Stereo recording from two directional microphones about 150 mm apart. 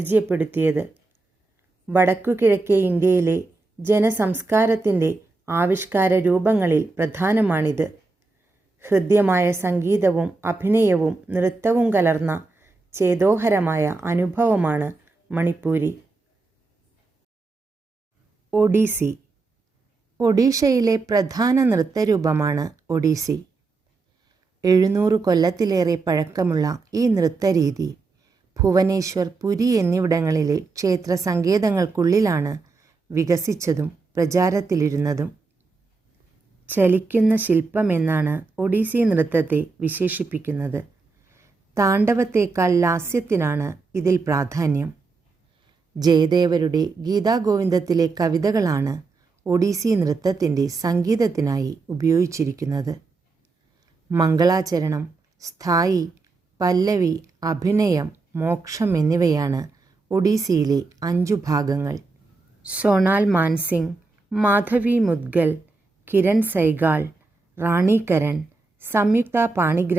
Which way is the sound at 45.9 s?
25° right (ahead or behind).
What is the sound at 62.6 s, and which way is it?
A woman's voice, 10° right (ahead or behind).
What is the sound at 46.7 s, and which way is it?
A woman's voice, 25° right (ahead or behind).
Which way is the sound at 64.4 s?
10° right (ahead or behind).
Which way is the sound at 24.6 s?
25° right (ahead or behind).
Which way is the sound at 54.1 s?
20° right (ahead or behind).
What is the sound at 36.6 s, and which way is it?
Speech, 10° right (ahead or behind).